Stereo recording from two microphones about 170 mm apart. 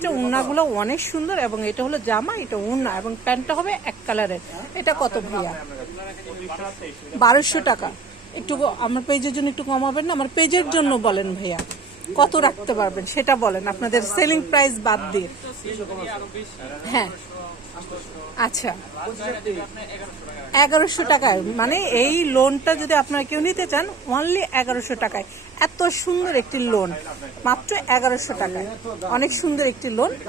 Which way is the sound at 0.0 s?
15° left (ahead or behind).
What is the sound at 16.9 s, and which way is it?
A woman's voice, 20° left (ahead or behind).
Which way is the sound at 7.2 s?
20° left (ahead or behind).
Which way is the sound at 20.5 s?
20° left (ahead or behind).